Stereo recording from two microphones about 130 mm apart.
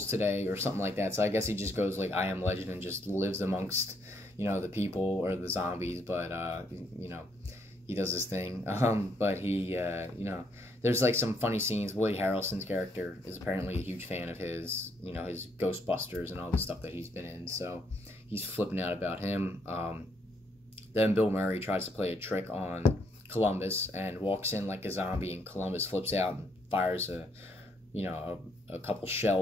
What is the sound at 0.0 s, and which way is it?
Speech, 20° right (ahead or behind).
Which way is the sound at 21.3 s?
15° right (ahead or behind).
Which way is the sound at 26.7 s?
15° right (ahead or behind).